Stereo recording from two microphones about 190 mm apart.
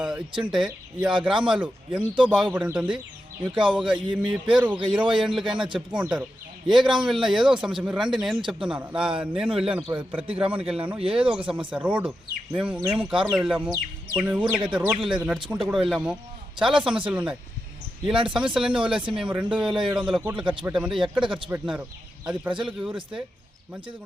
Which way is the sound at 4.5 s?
5° right (ahead or behind).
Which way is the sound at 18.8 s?
5° right (ahead or behind).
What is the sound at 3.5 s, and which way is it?
Speech, 25° right (ahead or behind).